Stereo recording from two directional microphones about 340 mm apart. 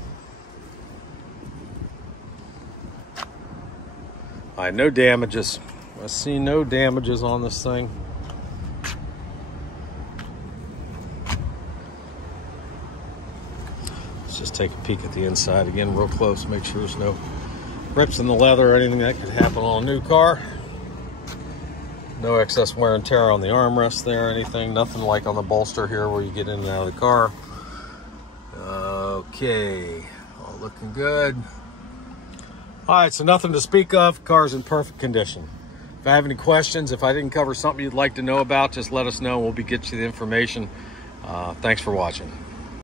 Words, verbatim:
All right, no damages. I see no damages on this thing. Let's just take a peek at the inside again real close, make sure there's no rips in the leather or anything that could happen on a new car. No excess wear and tear on the armrest there or anything. Nothing like on the bolster here where you get in and out of the car. Okay, all looking good. All right, so nothing to speak of. Car's in perfect condition. If I have any questions, if I didn't cover something you'd like to know about, just let us know. We'll be getting you the information. Uh, thanks for watching.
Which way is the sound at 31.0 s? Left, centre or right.
Centre.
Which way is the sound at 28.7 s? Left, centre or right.
Centre.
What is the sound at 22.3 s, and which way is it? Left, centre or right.
Speech, centre.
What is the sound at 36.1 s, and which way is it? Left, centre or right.
Speech, left.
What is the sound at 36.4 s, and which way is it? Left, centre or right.
Speech, centre.